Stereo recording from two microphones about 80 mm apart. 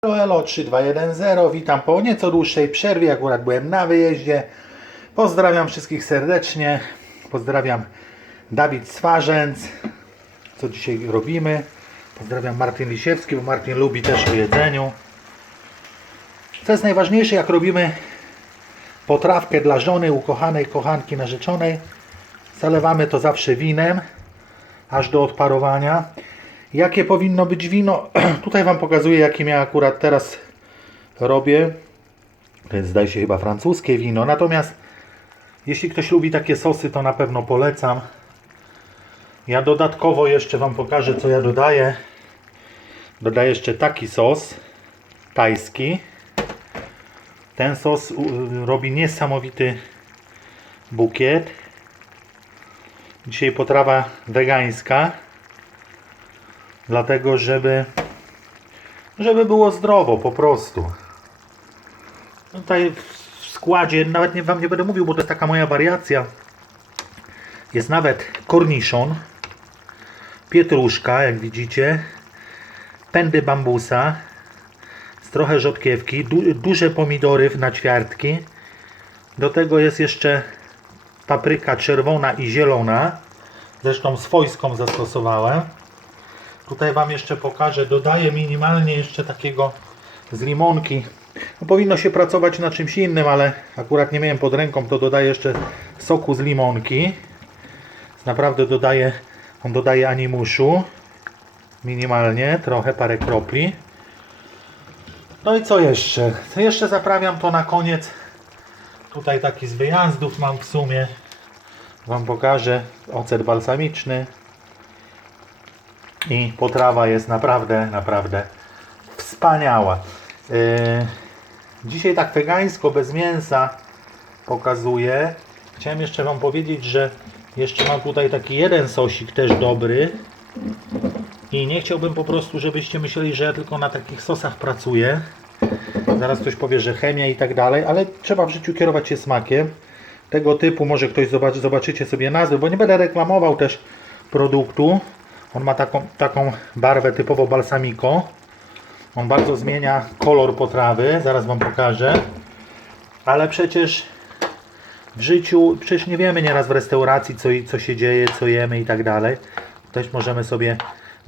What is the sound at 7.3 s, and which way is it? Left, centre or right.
Speech, centre.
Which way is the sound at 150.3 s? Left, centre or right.
Left.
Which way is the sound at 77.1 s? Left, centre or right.
Right.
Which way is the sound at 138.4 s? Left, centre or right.
Left.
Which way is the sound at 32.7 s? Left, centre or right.
Centre.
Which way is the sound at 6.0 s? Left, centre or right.
Centre.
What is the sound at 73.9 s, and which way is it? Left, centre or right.
Speech, right.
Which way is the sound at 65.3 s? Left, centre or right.
Right.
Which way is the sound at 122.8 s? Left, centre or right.
Right.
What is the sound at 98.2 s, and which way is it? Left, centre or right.
Speech, right.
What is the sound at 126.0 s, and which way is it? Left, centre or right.
Cutlery, left.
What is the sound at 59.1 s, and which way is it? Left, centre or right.
Speech, centre.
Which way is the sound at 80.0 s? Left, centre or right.
Right.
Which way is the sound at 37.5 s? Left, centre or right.
Right.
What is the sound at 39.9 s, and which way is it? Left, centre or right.
Speech, centre.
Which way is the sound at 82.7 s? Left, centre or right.
Right.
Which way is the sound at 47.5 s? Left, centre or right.
Right.